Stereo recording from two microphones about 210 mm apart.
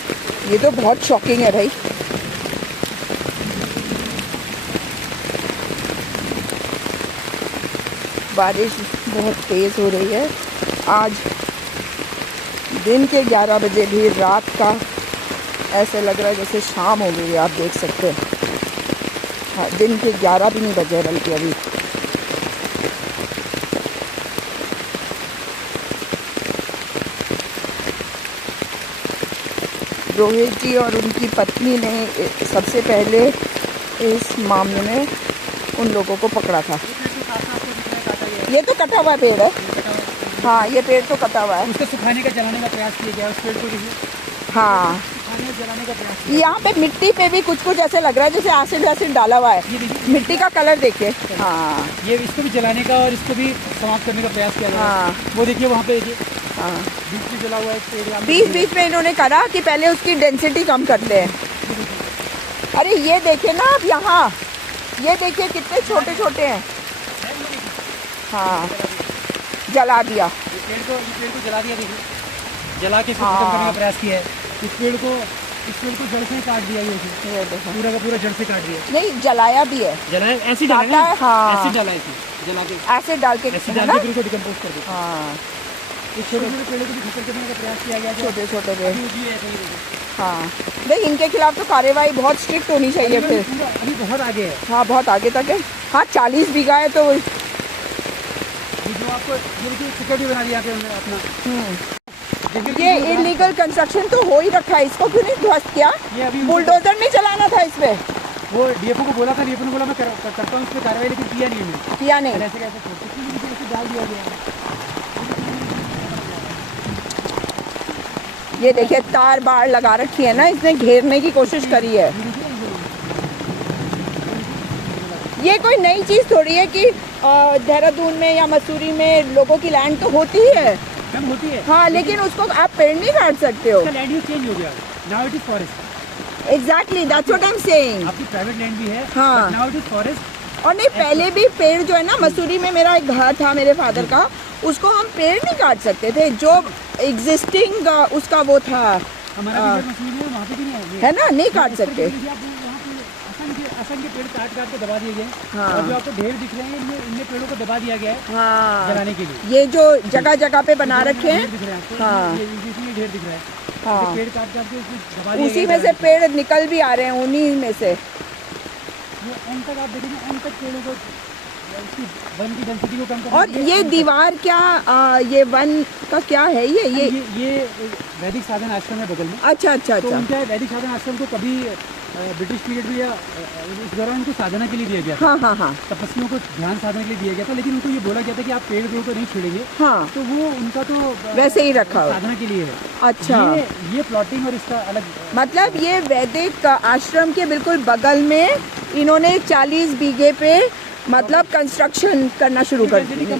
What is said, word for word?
ये तो बहुत शॉकिंग है भाई। बारिश बहुत तेज़ हो रही है। आज दिन के ग्यारह बजे भी रात का ऐसे लग रहा है जैसे शाम हो गई है। आप देख सकते हैं, हाँ, दिन के ग्यारह भी नहीं बजे बल्कि अभी। रोहित जी और उनकी पत्नी ने सबसे पहले इस मामले में उन लोगों को पकड़ा था। ये तो कटा हुआ पेड़ है, हाँ ये पेड़ तो कटा हुआ है। उसको सुखाने का जलाने का प्रयास किया गया उस पेड़ को। हाँ जलाने का प्रयास। यहाँ पे मिट्टी पे भी कुछ कुछ ऐसे लग रहा है जैसे एसिड एसिड डाला हुआ है। मिट्टी का कलर देखिए। हाँ ये इसको भी जलाने का और इसको भी समाप्त करने का प्रयास किया गया। हाँ वो देखिए वहाँ पे देखिए, हाँ बीच में जला हुआ है। बीच बीच में इन्होंने करा कि पहले उसकी डेंसिटी कम करते हैं। अरे ये देखिए ना आप, यहाँ ये देखिए कितने छोटे छोटे हैं। हाँ जला दिया पेड़ को, पेड़ को जला दिया देखिए, जला के हाँ। खत्म करने का प्रयास किया है। इस पेड़ को इस पेड़ को जड़ से काट दिया, ये पूरा का पूरा जड़ से काट दिया। नहीं जलाया भी है, जलाया ऐसे डाला है। हाँ ऐसे डाला है, जला के ऐसे डाल के ऐसे डाल के पेड़ को डिकम्पोज कर दिया। हाँ इस छोटे छोटे पेड़ों को भी खत्म करने का प्रयास किया गया। छोटे छोटे पेड़ हाँ देख, इनके खिलाफ तो कार्रवाई बहुत स्ट्रिक्ट होनी चाहिए। फिर अभी बहुत आगे है। हाँ बहुत आगे तक है। हाँ चालीस बीघा है तो जो आपको सिक्योरिटी बना दिया अपना। ये इलीगल कंस्ट्रक्शन तो हो ही रखा है, इसको क्यों नहीं ध्वस्त किया? बुलडोजर नहीं चलाना था इस पे। वो डीएफओ को बोला था, डीएफओ ने बोला मैं कर, कर, करता हूँ इस पर कार्रवाई, लेकिन किया नहीं है। किया नहीं ऐसे कैसे डाल दिया गया। ये देखिए तार बाड़ लगा रखी है ना, इसने घेरने की कोशिश करी है। ये कोई नई चीज़ थोड़ी है कि देहरादून में या मसूरी में लोगों की लैंड तो होती है, कम होती है। हाँ लेकिन उसको आप पेड़ नहीं काट सकते हो। लैंड यूज चेंज हो गया, now it is forest. Exactly that's what I am saying. आपकी प्राइवेट लैंड भी है, हाँ नाउ इट इज फॉरेस्ट। और नहीं पहले भी पेड़ जो है ना, मसूरी में मेरा एक घर था मेरे फादर का, उसको हम पेड़ नहीं काट सकते थे। जो एग्जिस्टिंग उसका वो था हमारा है ना, नहीं काट सकते। असंख्य पेड़ काट काट के दबा दिए गए। हाँ। और जो आपको ढेर दिख रहे हैं इनमें इनमें पेड़ों को दबा दिया गया है। हाँ। जलाने के लिए। ये जो जगह जगह पे बना रखे हैं, हाँ ये इसमें ढेर दिख रहा है। हाँ पेड़ काट काट के दबा दिया, उसी में से पेड़ निकल भी आ रहे हैं, उन्हीं में से। एंड तक आप देखेंगे, एंड तक पेड़ों को वन की डेंसिटी को कम करना। और ये दीवार क्या आ, ये वन का क्या है? ये ये ये वैदिक साधन आश्रम है बगल में। अच्छा अच्छा अच्छा। उनका वैदिक साधन आश्रम को कभी ब्रिटिश पीरियड में या उस दौरान उनको साधना के लिए दिया गया था। हाँ हाँ हाँ। तपस्वियों को ध्यान साधना के लिए दिया गया था, लेकिन उनको ये बोला गया था कि आप पेड़ पेड़ को नहीं छेड़ेंगे। हाँ। तो वो उनका तो वैसे ही रखा साधना के लिए है। अच्छा। ये, ये प्लॉटिंग और इसका अलग मतलब, ये वैदिक आश्रम के बिल्कुल बगल में इन्होंने चालीस बीघे पे मतलब कंस्ट्रक्शन करना शुरू कर दिया।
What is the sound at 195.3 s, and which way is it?
Speech, 15° left (ahead or behind).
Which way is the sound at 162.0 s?
35° left (ahead or behind).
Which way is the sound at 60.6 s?
20° left (ahead or behind).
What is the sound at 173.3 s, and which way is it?
Speech, 20° left (ahead or behind).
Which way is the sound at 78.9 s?
20° left (ahead or behind).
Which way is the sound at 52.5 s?
35° left (ahead or behind).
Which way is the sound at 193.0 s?
25° left (ahead or behind).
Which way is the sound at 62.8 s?
15° left (ahead or behind).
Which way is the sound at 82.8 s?
10° left (ahead or behind).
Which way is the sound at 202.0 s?
55° left (ahead or behind).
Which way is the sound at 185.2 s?
25° left (ahead or behind).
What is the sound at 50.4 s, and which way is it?
Speech, 15° left (ahead or behind).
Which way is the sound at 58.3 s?
5° left (ahead or behind).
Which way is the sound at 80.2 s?
35° left (ahead or behind).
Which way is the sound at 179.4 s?
25° left (ahead or behind).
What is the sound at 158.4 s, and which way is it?
Speech, 25° left (ahead or behind).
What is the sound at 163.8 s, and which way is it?
Speech, 30° left (ahead or behind).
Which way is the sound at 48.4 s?
25° left (ahead or behind).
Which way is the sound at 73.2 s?
10° left (ahead or behind).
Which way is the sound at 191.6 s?
25° left (ahead or behind).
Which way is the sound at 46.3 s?
20° left (ahead or behind).